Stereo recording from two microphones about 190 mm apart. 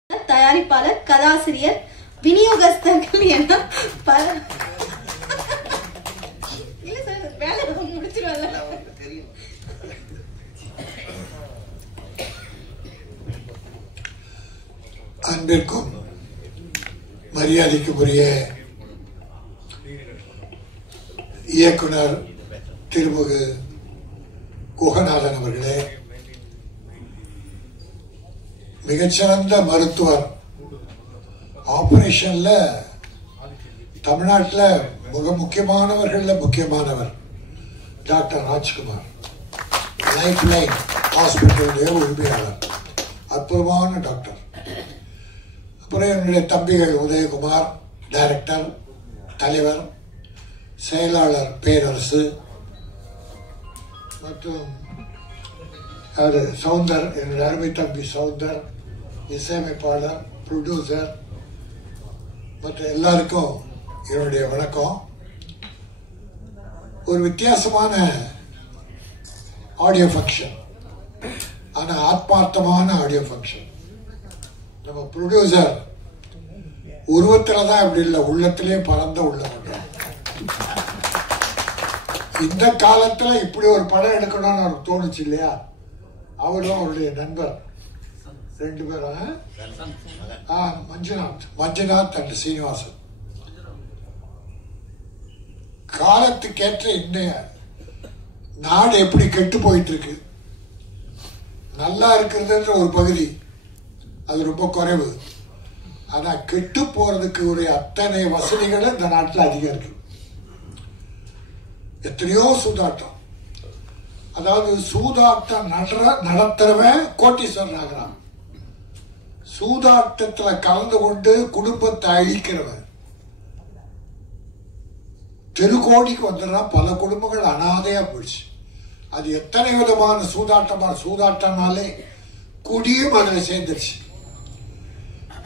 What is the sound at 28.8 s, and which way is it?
A man's voice, 60° left (ahead or behind).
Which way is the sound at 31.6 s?
65° left (ahead or behind).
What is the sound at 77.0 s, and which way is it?
Speech, 65° left (ahead or behind).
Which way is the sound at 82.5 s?
65° left (ahead or behind).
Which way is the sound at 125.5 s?
65° left (ahead or behind).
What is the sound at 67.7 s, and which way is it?
Speech, 65° left (ahead or behind).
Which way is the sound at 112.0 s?
65° left (ahead or behind).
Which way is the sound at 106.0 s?
65° left (ahead or behind).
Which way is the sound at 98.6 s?
65° left (ahead or behind).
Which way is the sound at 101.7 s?
65° left (ahead or behind).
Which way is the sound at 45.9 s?
65° left (ahead or behind).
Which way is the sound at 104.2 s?
65° left (ahead or behind).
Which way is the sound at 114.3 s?
65° left (ahead or behind).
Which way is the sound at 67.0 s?
65° left (ahead or behind).